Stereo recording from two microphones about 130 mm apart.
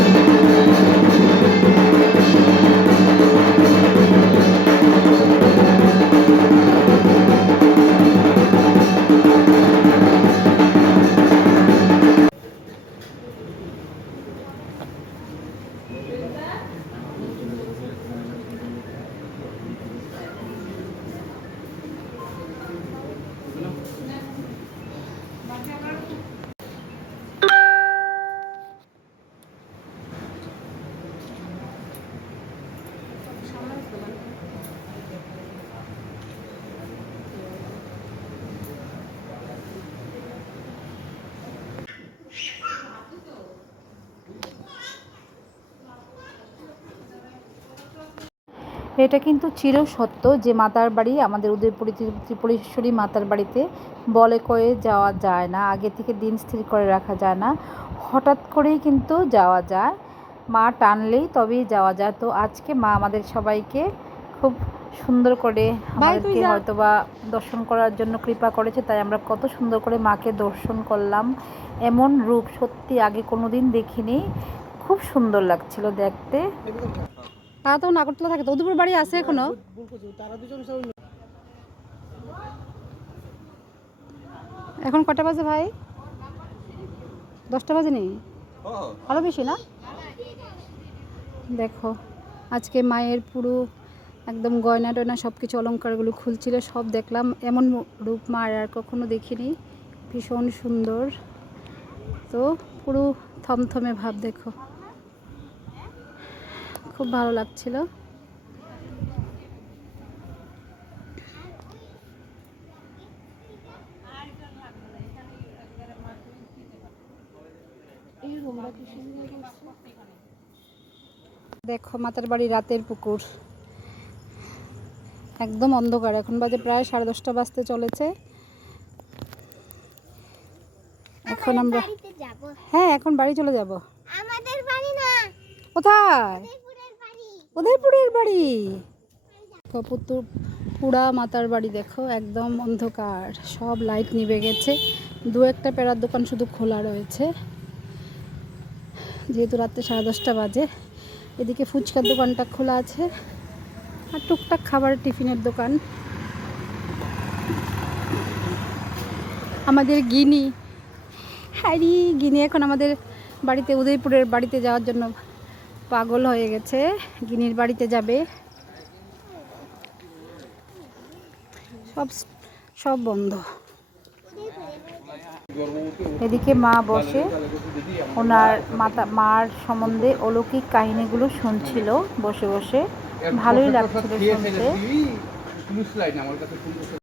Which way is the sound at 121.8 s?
25° left (ahead or behind).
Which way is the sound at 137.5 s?
25° left (ahead or behind).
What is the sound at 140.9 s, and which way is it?
A woman's voice, 30° left (ahead or behind).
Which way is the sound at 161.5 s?
15° left (ahead or behind).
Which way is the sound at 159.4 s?
20° left (ahead or behind).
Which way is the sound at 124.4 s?
30° left (ahead or behind).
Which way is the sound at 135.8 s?
10° left (ahead or behind).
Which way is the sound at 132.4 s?
25° left (ahead or behind).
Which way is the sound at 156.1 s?
Centre (ahead or behind).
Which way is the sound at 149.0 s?
30° left (ahead or behind).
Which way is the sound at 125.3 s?
30° left (ahead or behind).